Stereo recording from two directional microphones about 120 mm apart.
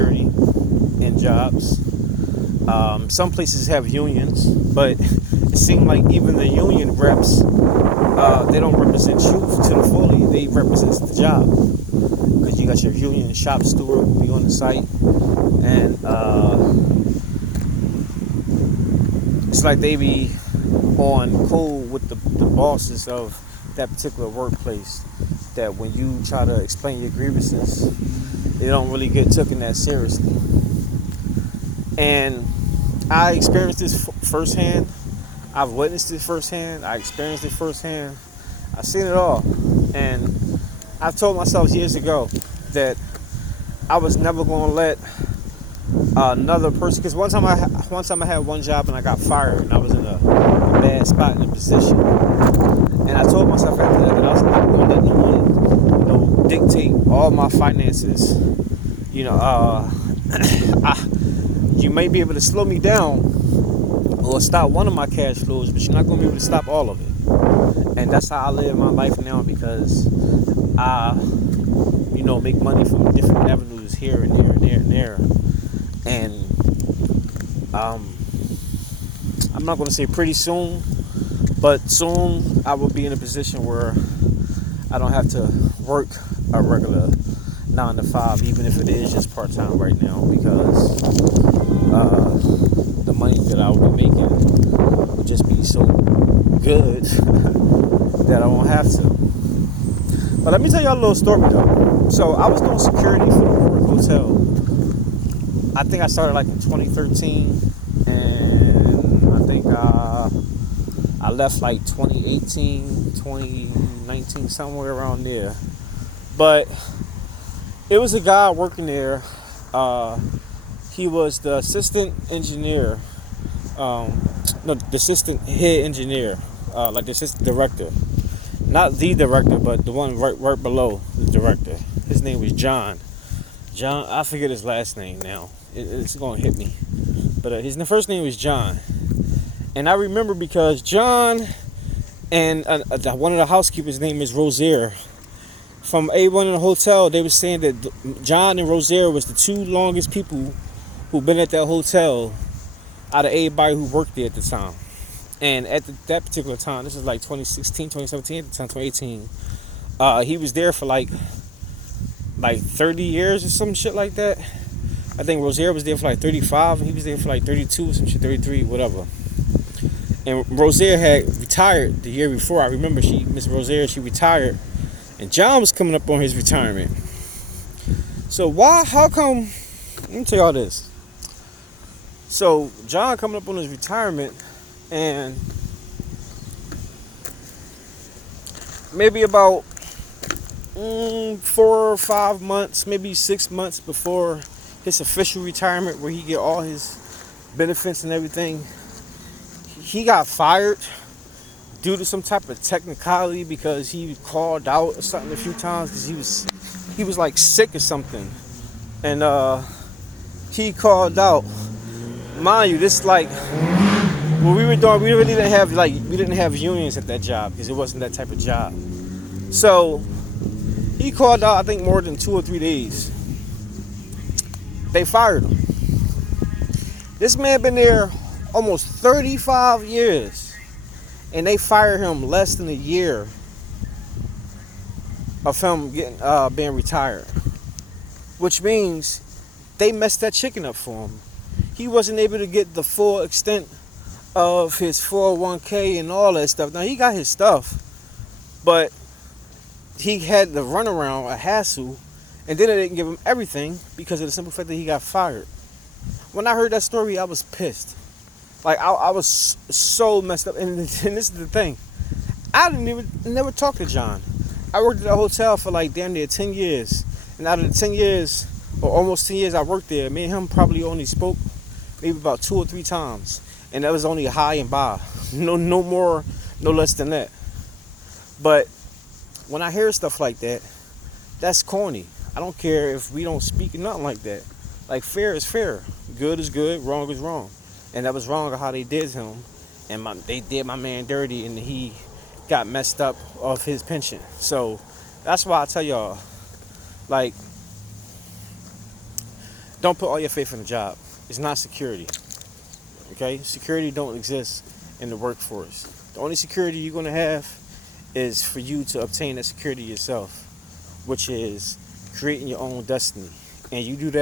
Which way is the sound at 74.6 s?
25° right (ahead or behind).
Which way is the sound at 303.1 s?
20° right (ahead or behind).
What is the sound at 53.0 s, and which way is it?
Speech, 25° right (ahead or behind).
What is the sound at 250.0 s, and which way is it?
Speech, 20° right (ahead or behind).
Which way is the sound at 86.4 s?
30° right (ahead or behind).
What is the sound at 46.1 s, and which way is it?
Speech, 20° right (ahead or behind).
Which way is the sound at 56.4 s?
20° right (ahead or behind).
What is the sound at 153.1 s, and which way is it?
Speech, 55° right (ahead or behind).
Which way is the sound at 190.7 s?
25° right (ahead or behind).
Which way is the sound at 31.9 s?
25° right (ahead or behind).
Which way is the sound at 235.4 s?
25° right (ahead or behind).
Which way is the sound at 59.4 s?
20° right (ahead or behind).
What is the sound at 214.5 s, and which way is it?
Speech, 15° right (ahead or behind).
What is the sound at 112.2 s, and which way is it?
Speech, 35° right (ahead or behind).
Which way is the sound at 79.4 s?
25° right (ahead or behind).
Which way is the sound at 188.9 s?
15° right (ahead or behind).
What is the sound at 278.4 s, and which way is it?
Speech, 20° right (ahead or behind).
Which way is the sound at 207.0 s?
10° right (ahead or behind).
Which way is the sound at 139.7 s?
50° right (ahead or behind).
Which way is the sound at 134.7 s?
65° right (ahead or behind).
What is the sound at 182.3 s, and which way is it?
Speech, 20° right (ahead or behind).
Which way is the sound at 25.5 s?
25° right (ahead or behind).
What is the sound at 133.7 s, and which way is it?
Speech, 60° right (ahead or behind).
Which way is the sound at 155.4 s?
55° right (ahead or behind).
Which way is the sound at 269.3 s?
20° right (ahead or behind).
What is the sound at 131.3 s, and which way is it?
Speech, 75° right (ahead or behind).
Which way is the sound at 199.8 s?
20° right (ahead or behind).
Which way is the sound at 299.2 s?
20° right (ahead or behind).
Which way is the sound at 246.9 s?
20° right (ahead or behind).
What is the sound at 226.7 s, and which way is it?
Speech, 25° right (ahead or behind).